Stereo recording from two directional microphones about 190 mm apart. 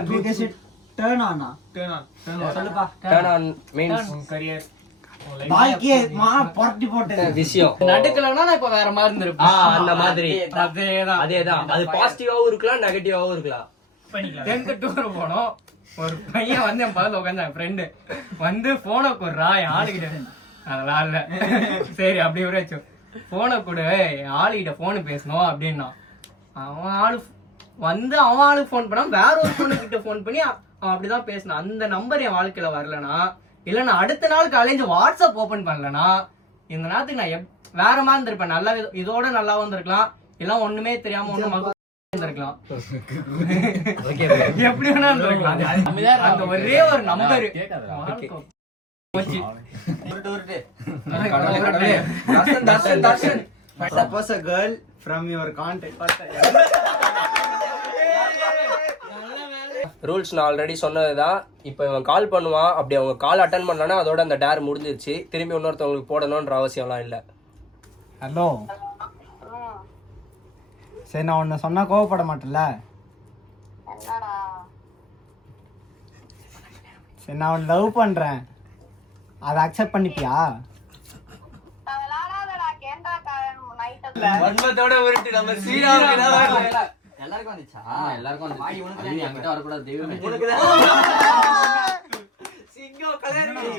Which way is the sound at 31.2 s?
10° left (ahead or behind).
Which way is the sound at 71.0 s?
Centre (ahead or behind).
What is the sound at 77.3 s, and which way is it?
Speech, 5° left (ahead or behind).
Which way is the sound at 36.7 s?
10° left (ahead or behind).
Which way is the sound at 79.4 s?
Centre (ahead or behind).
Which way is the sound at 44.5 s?
10° left (ahead or behind).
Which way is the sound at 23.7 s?
10° left (ahead or behind).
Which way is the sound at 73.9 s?
Centre (ahead or behind).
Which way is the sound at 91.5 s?
15° left (ahead or behind).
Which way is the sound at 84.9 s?
65° left (ahead or behind).